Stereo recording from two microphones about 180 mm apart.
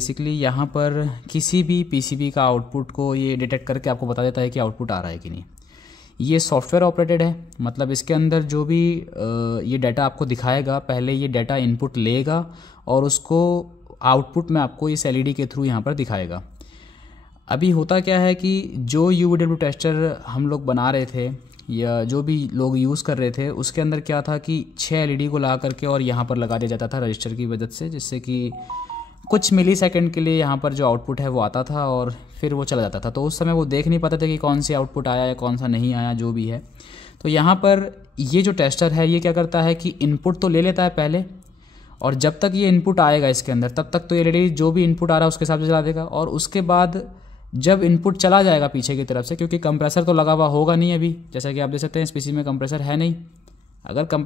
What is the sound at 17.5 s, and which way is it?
Speech, 25° left (ahead or behind).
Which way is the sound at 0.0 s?
25° left (ahead or behind).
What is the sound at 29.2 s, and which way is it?
Speech, 20° left (ahead or behind).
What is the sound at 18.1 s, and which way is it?
Speech, 25° left (ahead or behind).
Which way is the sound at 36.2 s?
25° left (ahead or behind).